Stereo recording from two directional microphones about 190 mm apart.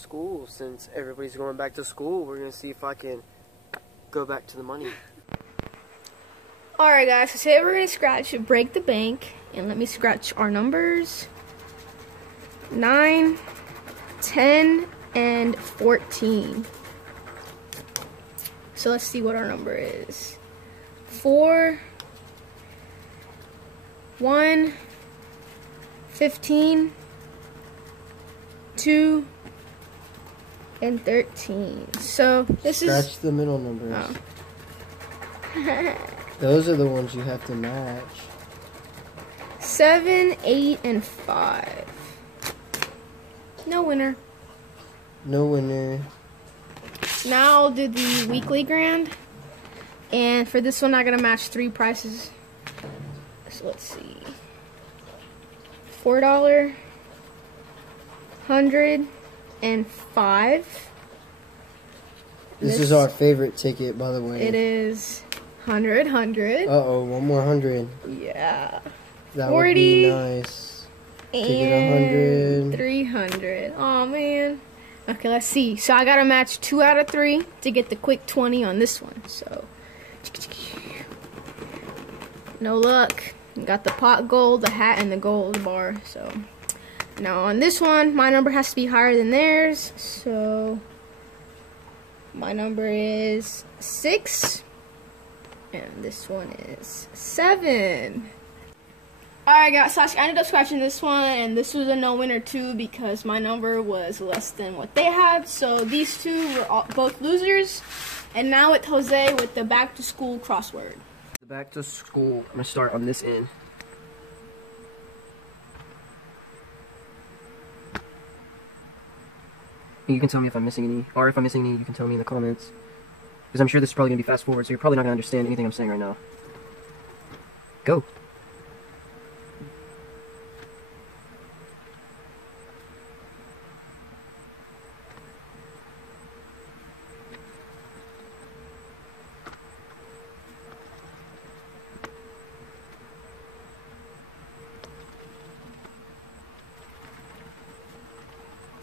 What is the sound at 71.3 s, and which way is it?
A woman's voice, 45° right (ahead or behind).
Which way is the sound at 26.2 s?
55° right (ahead or behind).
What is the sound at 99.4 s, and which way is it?
A woman's voice, 40° right (ahead or behind).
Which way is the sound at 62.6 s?
20° left (ahead or behind).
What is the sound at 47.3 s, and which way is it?
Speech, 40° right (ahead or behind).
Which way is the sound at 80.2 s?
55° right (ahead or behind).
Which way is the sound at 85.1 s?
50° right (ahead or behind).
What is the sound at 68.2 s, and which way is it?
A woman's voice, 50° right (ahead or behind).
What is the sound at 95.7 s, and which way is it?
Speech, 50° right (ahead or behind).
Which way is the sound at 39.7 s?
55° right (ahead or behind).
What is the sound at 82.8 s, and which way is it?
A woman's voice, 55° right (ahead or behind).